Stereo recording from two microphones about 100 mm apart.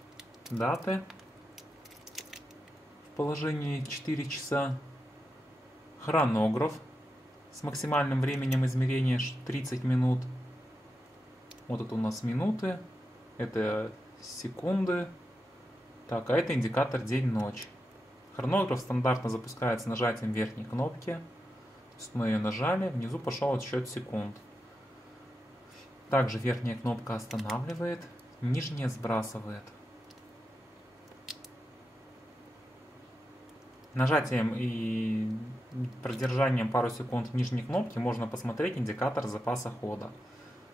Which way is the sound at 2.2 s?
Centre (ahead or behind).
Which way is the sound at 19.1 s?
35° left (ahead or behind).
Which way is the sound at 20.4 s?
25° left (ahead or behind).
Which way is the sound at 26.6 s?
25° left (ahead or behind).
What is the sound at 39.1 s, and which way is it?
Speech, 35° left (ahead or behind).